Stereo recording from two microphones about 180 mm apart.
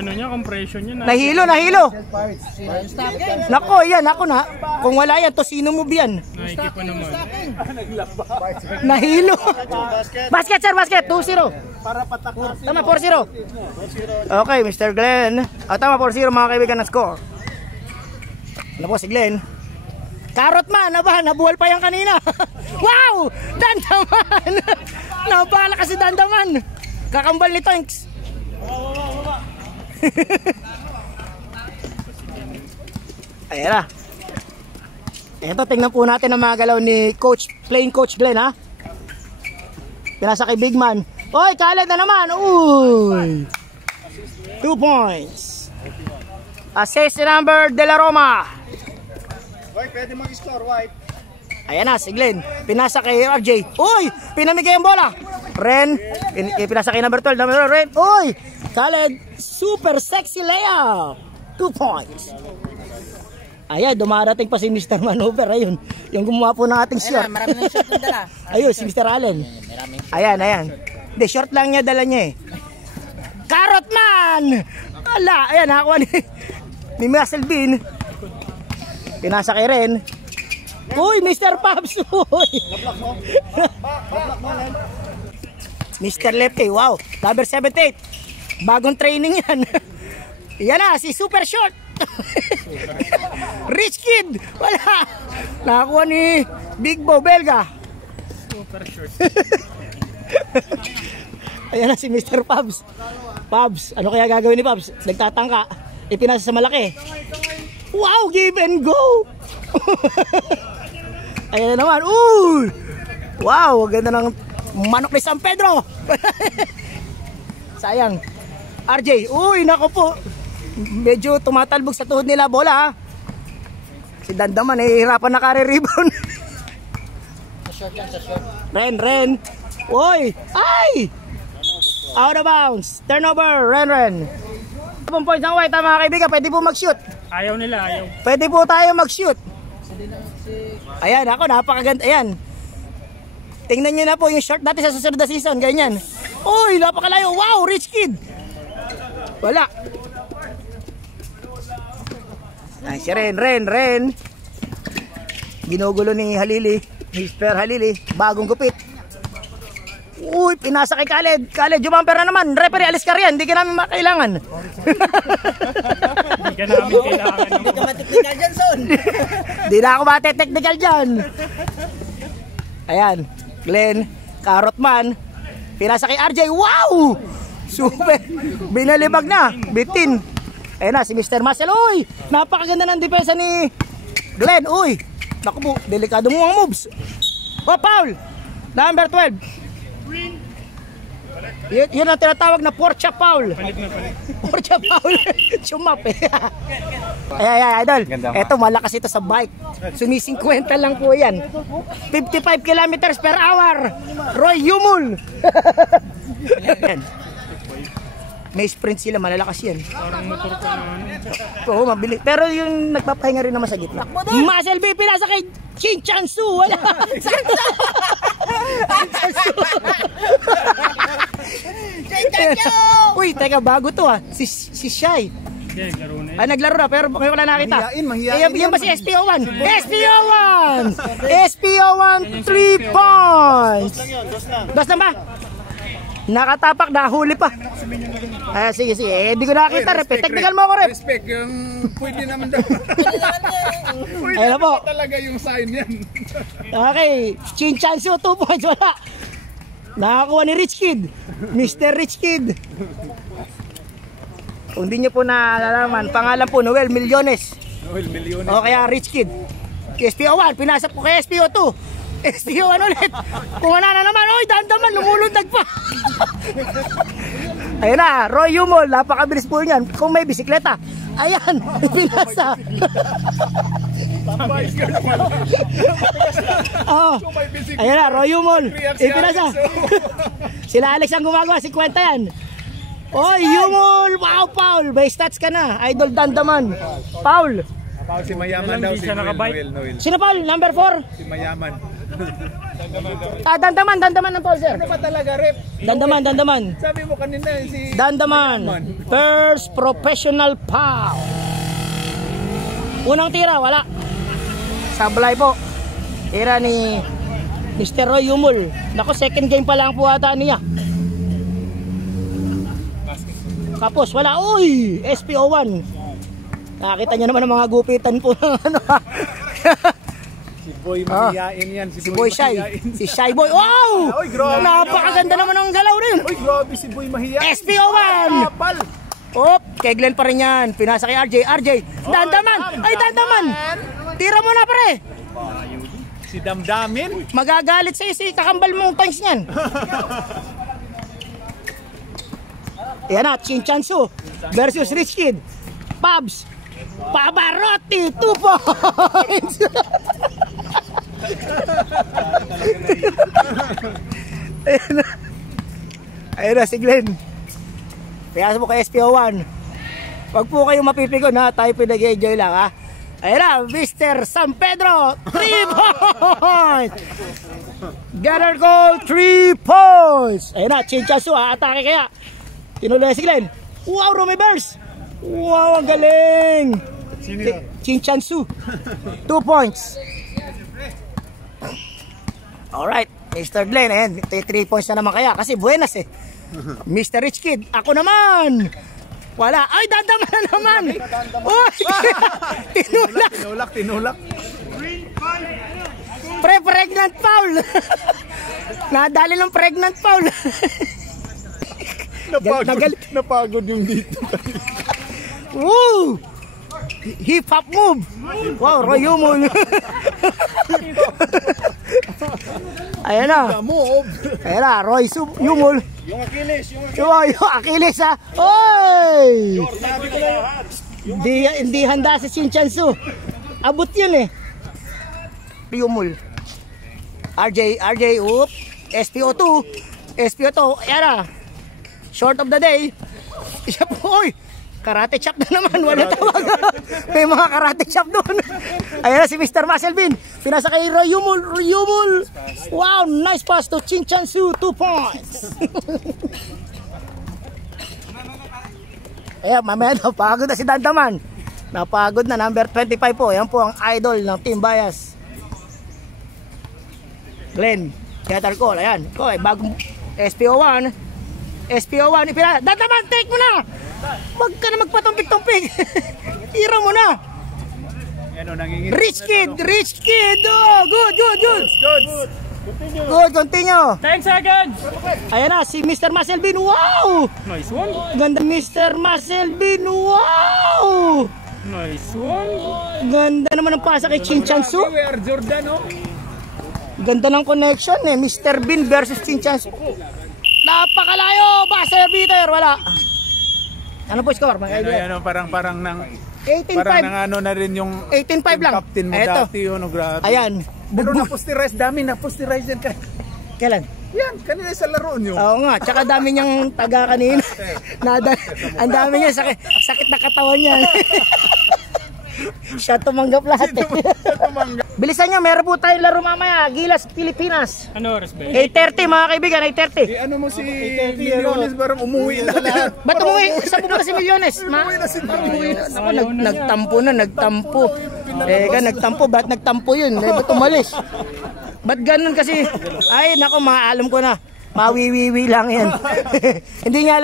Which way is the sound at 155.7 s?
20° right (ahead or behind).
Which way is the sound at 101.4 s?
40° right (ahead or behind).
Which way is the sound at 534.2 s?
30° left (ahead or behind).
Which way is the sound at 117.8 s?
40° left (ahead or behind).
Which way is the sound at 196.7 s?
15° right (ahead or behind).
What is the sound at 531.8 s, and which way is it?
Speech, 50° left (ahead or behind).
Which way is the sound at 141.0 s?
35° left (ahead or behind).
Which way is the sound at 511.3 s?
35° left (ahead or behind).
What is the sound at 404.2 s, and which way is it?
Speech, 15° right (ahead or behind).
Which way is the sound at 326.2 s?
10° left (ahead or behind).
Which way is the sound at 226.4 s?
45° left (ahead or behind).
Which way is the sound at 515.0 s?
20° left (ahead or behind).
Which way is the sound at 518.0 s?
35° left (ahead or behind).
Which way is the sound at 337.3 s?
45° left (ahead or behind).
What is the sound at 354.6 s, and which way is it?
Speech, 15° right (ahead or behind).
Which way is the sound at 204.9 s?
15° left (ahead or behind).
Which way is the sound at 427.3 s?
35° left (ahead or behind).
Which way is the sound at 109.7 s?
45° right (ahead or behind).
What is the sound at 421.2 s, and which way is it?
Speech, 40° right (ahead or behind).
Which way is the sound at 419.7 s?
40° left (ahead or behind).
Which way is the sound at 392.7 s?
45° left (ahead or behind).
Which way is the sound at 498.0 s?
55° left (ahead or behind).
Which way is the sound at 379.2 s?
20° right (ahead or behind).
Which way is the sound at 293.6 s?
10° right (ahead or behind).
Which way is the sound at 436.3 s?
15° left (ahead or behind).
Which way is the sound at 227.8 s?
15° left (ahead or behind).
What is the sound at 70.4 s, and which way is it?
Speech, 5° left (ahead or behind).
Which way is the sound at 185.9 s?
35° left (ahead or behind).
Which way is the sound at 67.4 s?
35° right (ahead or behind).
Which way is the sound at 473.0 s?
35° left (ahead or behind).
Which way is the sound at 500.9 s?
15° left (ahead or behind).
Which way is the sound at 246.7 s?
40° right (ahead or behind).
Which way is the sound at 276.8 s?
35° right (ahead or behind).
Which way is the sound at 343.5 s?
35° right (ahead or behind).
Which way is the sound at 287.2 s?
10° right (ahead or behind).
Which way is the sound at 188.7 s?
40° left (ahead or behind).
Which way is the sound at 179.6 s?
Centre (ahead or behind).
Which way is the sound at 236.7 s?
5° right (ahead or behind).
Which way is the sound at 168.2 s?
45° left (ahead or behind).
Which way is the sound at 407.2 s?
40° left (ahead or behind).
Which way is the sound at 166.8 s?
30° right (ahead or behind).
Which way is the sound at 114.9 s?
30° left (ahead or behind).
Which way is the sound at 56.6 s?
5° right (ahead or behind).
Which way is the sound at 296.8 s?
65° right (ahead or behind).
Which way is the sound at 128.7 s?
30° right (ahead or behind).